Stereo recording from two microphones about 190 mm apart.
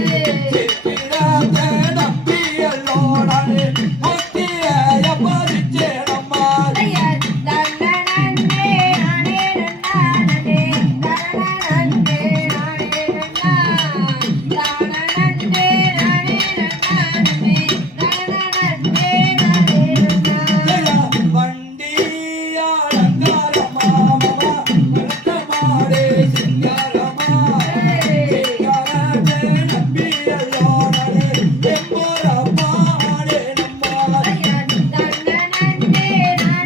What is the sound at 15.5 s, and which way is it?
Music, 25° right (ahead or behind).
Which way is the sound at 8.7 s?
5° right (ahead or behind).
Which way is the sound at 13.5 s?
25° right (ahead or behind).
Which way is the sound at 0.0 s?
25° right (ahead or behind).